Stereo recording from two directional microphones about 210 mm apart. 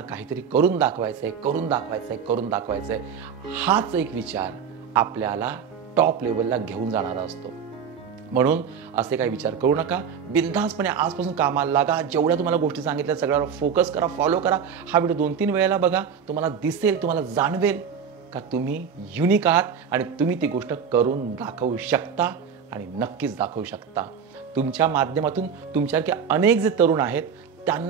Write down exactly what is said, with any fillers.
काहीतरी करून दाखवायचंय करून दाखवायचंय करून दाखवायचंय हाच एक विचार आपल्याला टॉप लेवलला घेऊन जाणारा असतो. म्हणून असे काही विचार करू नका. बिनधास्तपणे आजपासून कामाला लागा. जेवढ्या तुम्हाला गोष्टी सांगितल्या सगळ्यावर फोकस करा, फॉलो करा. हा व्हिडिओ दोन तीन वेळेला बघा. तुम्हाला दिसेल, तुम्हाला जाणवेल का तुम्ही युनिक आहात आणि तुम्ही ती गोष्ट करून दाखवू शकता आणि नक्कीच दाखवू शकता. तुमच्या माध्यमातून तुमच्यासारखे अनेक जे तरुण आहेत त्यांना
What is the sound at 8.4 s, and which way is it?
A man's voice, 10° right (ahead or behind).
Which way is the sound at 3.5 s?
5° right (ahead or behind).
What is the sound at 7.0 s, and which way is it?
Speech, 25° right (ahead or behind).